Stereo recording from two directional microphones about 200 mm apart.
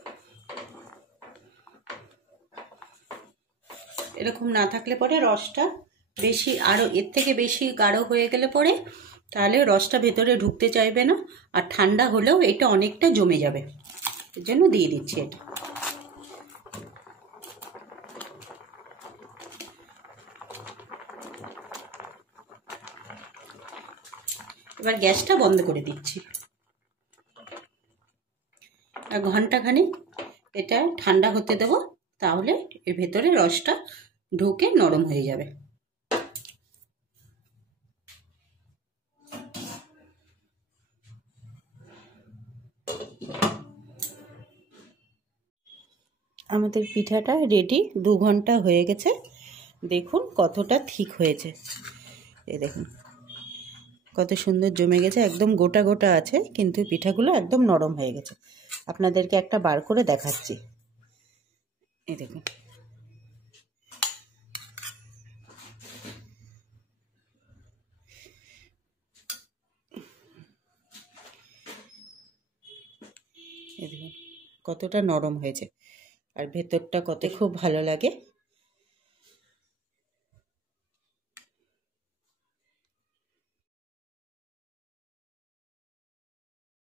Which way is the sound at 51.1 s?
40° right (ahead or behind).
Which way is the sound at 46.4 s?
25° right (ahead or behind).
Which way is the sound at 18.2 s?
10° left (ahead or behind).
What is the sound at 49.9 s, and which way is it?
A woman's voice, 25° right (ahead or behind).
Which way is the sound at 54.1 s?
50° right (ahead or behind).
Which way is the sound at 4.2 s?
50° right (ahead or behind).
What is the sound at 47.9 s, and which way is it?
Speech, 45° right (ahead or behind).